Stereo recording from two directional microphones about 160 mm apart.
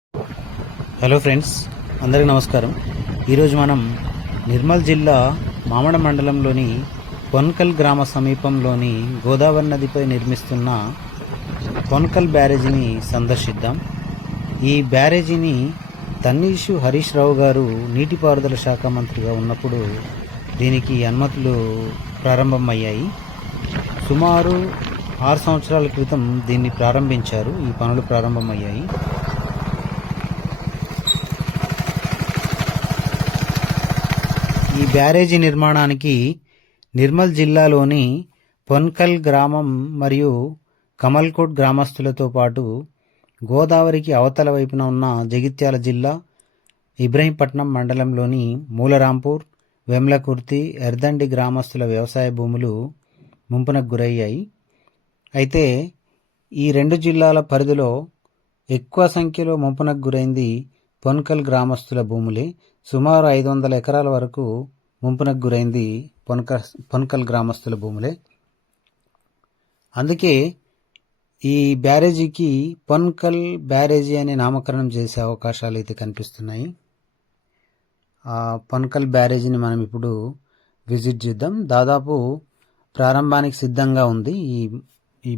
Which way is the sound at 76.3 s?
30° left (ahead or behind).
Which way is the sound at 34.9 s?
55° left (ahead or behind).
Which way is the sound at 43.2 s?
50° left (ahead or behind).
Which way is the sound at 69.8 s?
35° left (ahead or behind).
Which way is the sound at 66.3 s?
20° left (ahead or behind).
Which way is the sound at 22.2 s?
45° left (ahead or behind).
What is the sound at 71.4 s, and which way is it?
Speech, 45° left (ahead or behind).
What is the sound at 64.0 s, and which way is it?
Speech, 30° left (ahead or behind).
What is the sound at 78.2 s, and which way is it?
Speech, 25° left (ahead or behind).